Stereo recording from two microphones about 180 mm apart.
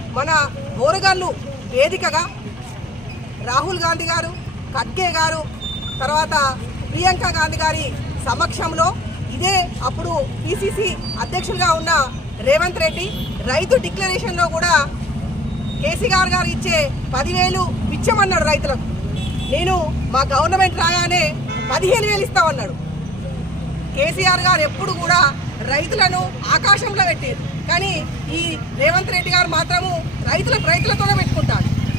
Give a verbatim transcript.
మన ఓరుగల్లు వేదికగా రాహుల్ గాంధీ గారు, ఖడ్గే గారు, తర్వాత ప్రియాంక గాంధీ గారి సమక్షంలో ఇదే అప్పుడు పిసిసి అధ్యక్షులుగా ఉన్న రేవంత్ రెడ్డి రైతు డిక్లరేషన్లో కూడా కేసీఆర్ గారు ఇచ్చే పదివేలు ఇచ్చామన్నాడు రైతులకు. నేను మా గవర్నమెంట్ రాగానే పదిహేను వేలు ఇస్తామన్నాడు. కేసీఆర్ గారు ఎప్పుడు కూడా రైతులను ఆకాశంలో పెట్టారు, కానీ ఈ రేవంత్ రెడ్డి గారు మాత్రము రైతులకు రైతులతోనే పెట్టుకుంటారు.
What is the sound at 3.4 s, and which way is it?
Speech, 15° left (ahead or behind).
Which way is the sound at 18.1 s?
10° left (ahead or behind).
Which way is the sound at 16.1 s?
5° left (ahead or behind).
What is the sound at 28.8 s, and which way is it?
Speech, 30° left (ahead or behind).